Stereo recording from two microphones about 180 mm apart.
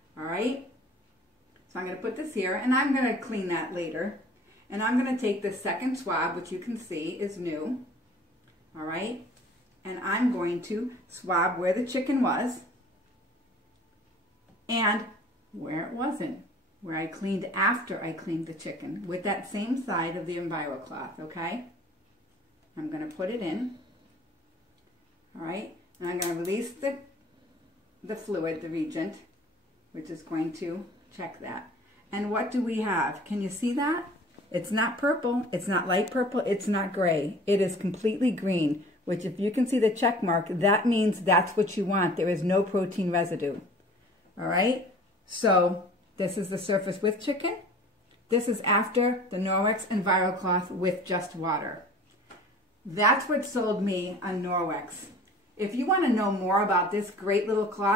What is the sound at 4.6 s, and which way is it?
Speech, 15° right (ahead or behind).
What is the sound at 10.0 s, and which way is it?
Speech, 15° right (ahead or behind).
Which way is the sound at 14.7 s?
20° right (ahead or behind).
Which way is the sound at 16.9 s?
20° right (ahead or behind).